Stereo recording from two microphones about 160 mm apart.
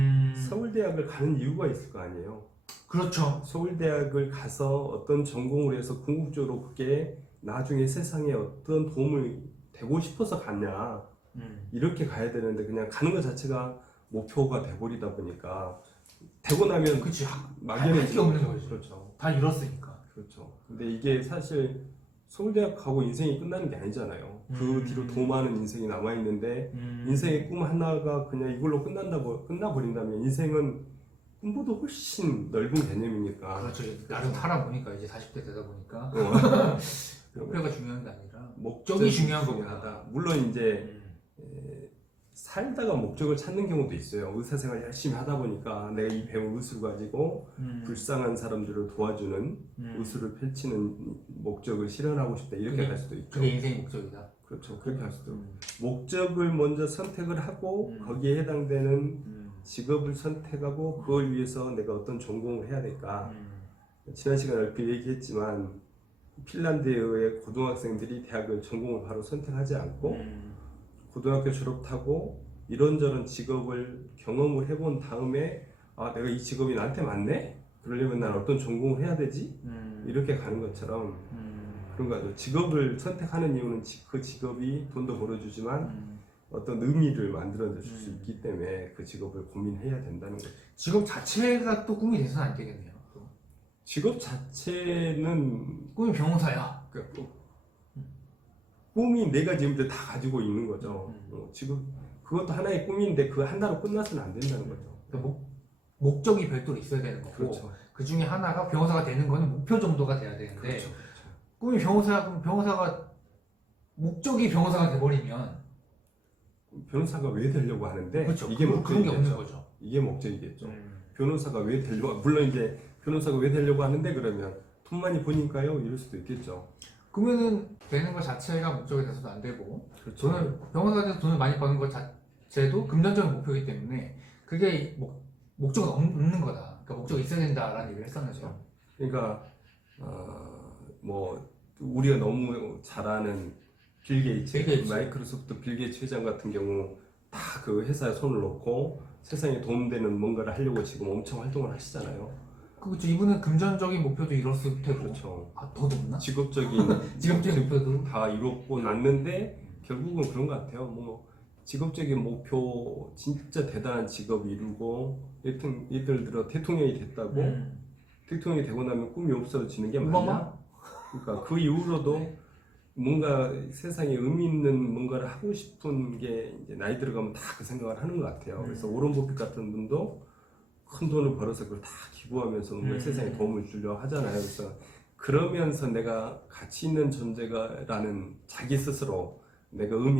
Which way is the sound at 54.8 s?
10° right (ahead or behind).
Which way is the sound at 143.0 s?
10° right (ahead or behind).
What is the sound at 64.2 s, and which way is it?
Speech, 15° right (ahead or behind).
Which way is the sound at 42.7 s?
20° right (ahead or behind).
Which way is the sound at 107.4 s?
15° right (ahead or behind).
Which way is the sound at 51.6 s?
10° right (ahead or behind).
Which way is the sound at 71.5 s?
15° right (ahead or behind).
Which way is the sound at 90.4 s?
15° left (ahead or behind).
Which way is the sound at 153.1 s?
15° left (ahead or behind).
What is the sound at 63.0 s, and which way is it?
Speech, 15° right (ahead or behind).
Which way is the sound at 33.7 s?
10° left (ahead or behind).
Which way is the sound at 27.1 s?
15° right (ahead or behind).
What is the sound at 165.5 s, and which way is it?
Speech, 10° right (ahead or behind).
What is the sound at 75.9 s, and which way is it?
Speech, 15° right (ahead or behind).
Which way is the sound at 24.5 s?
20° right (ahead or behind).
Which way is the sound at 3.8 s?
15° right (ahead or behind).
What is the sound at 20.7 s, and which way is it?
Speech, 15° right (ahead or behind).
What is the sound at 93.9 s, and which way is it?
Speech, 10° right (ahead or behind).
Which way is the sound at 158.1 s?
10° right (ahead or behind).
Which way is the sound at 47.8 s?
15° right (ahead or behind).